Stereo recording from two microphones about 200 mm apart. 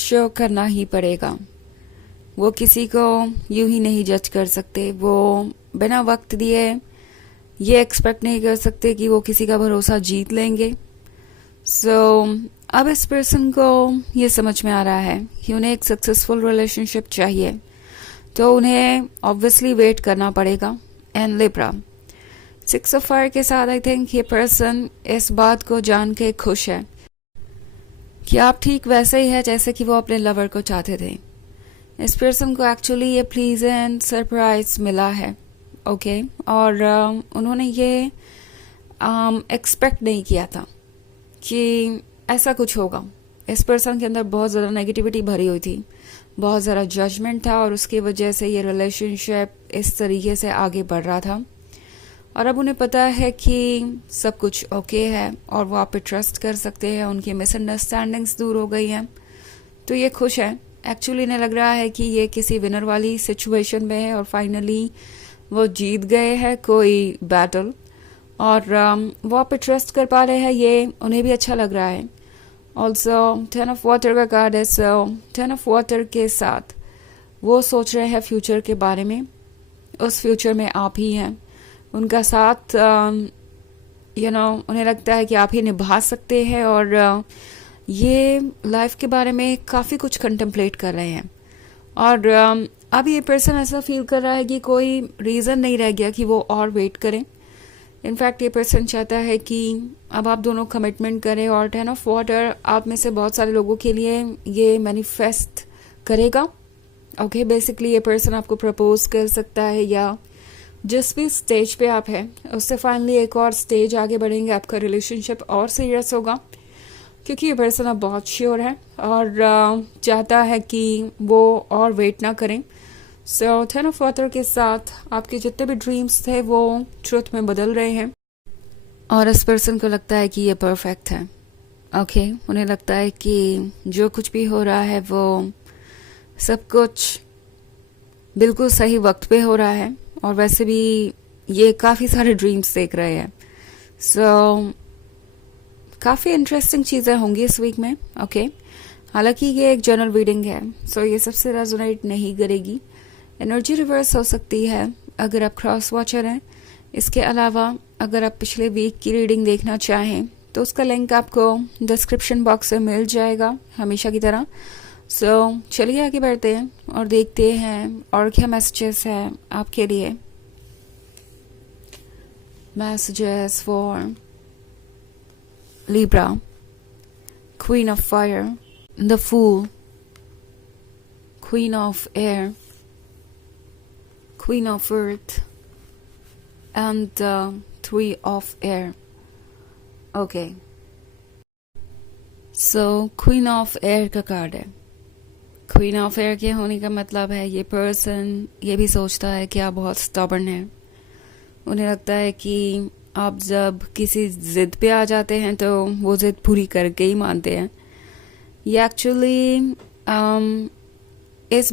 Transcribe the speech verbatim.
Show करना ही पड़ेगा। वो किसी को यूं ही नहीं जज कर सकते। वो बिना वक्त दिए ये एक्सपेक्ट नहीं कर सकते कि वो किसी का भरोसा जीत लेंगे। सो so, अब इस पर्सन को ये समझ में आ रहा है कि उन्हें एक सक्सेसफुल रिलेशनशिप चाहिए, तो उन्हें ऑब्वियसली वेट करना पड़ेगा। And Libra six of fire के साथ आई थिंक ये पर्सन इस बात को जान के खुश है कि आप ठीक वैसे ही है जैसे कि वो अपने लवर को चाहते थे। इस पर्सन को एक्चुअली ये प्लीजेंट सरप्राइज मिला है, ओके okay? और uh, उन्होंने ये एक्सपेक्ट um, नहीं किया था कि ऐसा कुछ होगा। इस पर्सन के अंदर बहुत ज़्यादा नेगेटिविटी भरी हुई थी, बहुत ज़्यादा जजमेंट था, और उसकी वजह से ये रिलेशनशिप इस तरीके से आगे बढ़ रहा था। और अब उन्हें पता है कि सब कुछ ओके है और वो आप पे ट्रस्ट कर सकते हैं, उनकी मिसअंडरस्टैंडिंग्स दूर हो गई हैं, तो ये खुश है। एक्चुअली इन्हें लग रहा है कि ये किसी विनर वाली सिचुएशन में है और फाइनली वो जीत गए हैं कोई बैटल, और वो आप पे ट्रस्ट कर पा रहे हैं, ये उन्हें भी अच्छा लग रहा है। ऑल्सो टेन ऑफ वाटर का कार्ड है, सो टेन ऑफ वाटर के साथ वो सोच रहे हैं फ्यूचर के बारे में। उस फ्यूचर में आप ही हैं, उनका साथ यू नो उन्हें लगता है कि आप ही निभा सकते हैं, और uh, ये लाइफ के बारे में काफ़ी कुछ कंटेम्पलेट कर रहे हैं। और uh, अब ये पर्सन ऐसा फील कर रहा है कि कोई रीज़न नहीं रह गया कि वो और वेट करें। इनफैक्ट ये पर्सन चाहता है कि अब आप दोनों कमिटमेंट करें, और टेन ऑफ वाटर आप में से बहुत सारे लोगों के लिए ये मैनिफेस्ट करेगा। ओके, बेसिकली ये पर्सन आपको प्रपोज कर सकता है, या जिस भी स्टेज पे आप हैं उससे फाइनली एक और स्टेज आगे बढ़ेंगे, आपका रिलेशनशिप और सीरियस होगा, क्योंकि ये पर्सन अब बहुत श्योर है और चाहता है कि वो और वेट ना करें। सो टेन ऑफ वाटर के साथ आपके जितने भी ड्रीम्स थे वो ट्रुथ में बदल रहे हैं, और इस पर्सन को लगता है कि ये परफेक्ट है। ओके okay, उन्हें लगता है कि जो कुछ भी हो रहा है वो सब कुछ बिल्कुल सही वक्त पे हो रहा है, और वैसे भी ये काफ़ी सारे ड्रीम्स देख रहे हैं। सो so, काफ़ी इंटरेस्टिंग चीज़ें होंगी इस वीक में। Okay okay? हालांकि ये एक जनरल रीडिंग है, सो so ये सबसे रेजोनेट नहीं करेगी। एनर्जी रिवर्स हो सकती है अगर आप क्रॉस वॉचर हैं। इसके अलावा अगर आप पिछले वीक की रीडिंग देखना चाहें तो उसका लिंक आपको डिस्क्रिप्शन बॉक्स में मिल जाएगा हमेशा की तरह। सो so, चलिए आगे बढ़ते हैं और देखते हैं और क्या मैसेजेस हैं आपके लिए। Messages for Libra, Queen of Fire, the Fool, Queen of Air, Queen of Earth, and the uh, Three of Air. Okay. So Queen of Air का कार्ड है। Queen of Air के होने का मतलब है ये पर्सन ये भी सोचता है कि आप बहुत स्टबर्न हैं। उन्हें लगता है कि आप जब किसी ज़िद पे आ जाते हैं तो वो ज़िद पूरी करके ही मानते हैं। ये एक्चुअली um, इस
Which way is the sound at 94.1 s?
20° left (ahead or behind).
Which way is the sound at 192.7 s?
40° left (ahead or behind).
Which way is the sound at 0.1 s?
45° left (ahead or behind).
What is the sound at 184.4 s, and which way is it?
A woman's voice, 40° left (ahead or behind).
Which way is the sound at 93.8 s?
20° left (ahead or behind).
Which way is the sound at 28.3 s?
45° left (ahead or behind).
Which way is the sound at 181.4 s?
45° left (ahead or behind).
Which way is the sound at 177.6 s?
50° left (ahead or behind).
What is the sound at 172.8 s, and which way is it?
A woman's voice, 35° left (ahead or behind).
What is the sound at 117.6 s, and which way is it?
Speech, 30° left (ahead or behind).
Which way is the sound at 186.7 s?
35° left (ahead or behind).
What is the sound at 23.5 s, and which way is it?
A woman's voice, 40° left (ahead or behind).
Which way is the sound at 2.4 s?
45° left (ahead or behind).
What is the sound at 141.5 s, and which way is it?
A woman's voice, 45° left (ahead or behind).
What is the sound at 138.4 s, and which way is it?
Speech, 50° left (ahead or behind).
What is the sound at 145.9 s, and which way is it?
A woman's voice, 45° left (ahead or behind).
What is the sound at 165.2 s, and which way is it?
A woman's voice, 40° left (ahead or behind).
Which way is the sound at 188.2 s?
40° left (ahead or behind).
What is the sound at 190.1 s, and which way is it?
A woman's voice, 15° left (ahead or behind).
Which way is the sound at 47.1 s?
40° left (ahead or behind).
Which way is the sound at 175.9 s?
45° left (ahead or behind).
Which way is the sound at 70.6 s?
30° left (ahead or behind).